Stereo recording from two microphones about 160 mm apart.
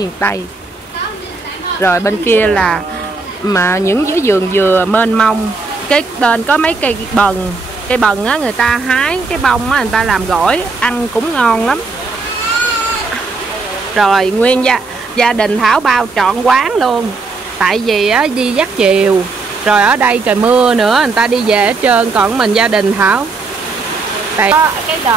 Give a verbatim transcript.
miền Tây. Rồi bên kia là mà những cái vườn dừa mênh mông, cái bên có mấy cây bần. Cây bần á, người ta hái cái bông á, người ta làm gỏi ăn cũng ngon lắm. Rồi nguyên gia, gia đình Thảo bao trọn quán luôn. Tại vì á, đi dắt chiều. Rồi ở đây trời mưa nữa, người ta đi về hết trơn. Còn mình gia đình Thảo tại cái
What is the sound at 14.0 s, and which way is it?
A woman's voice, centre (ahead or behind).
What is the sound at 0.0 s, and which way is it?
Speech, 15° left (ahead or behind).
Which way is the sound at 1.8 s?
15° left (ahead or behind).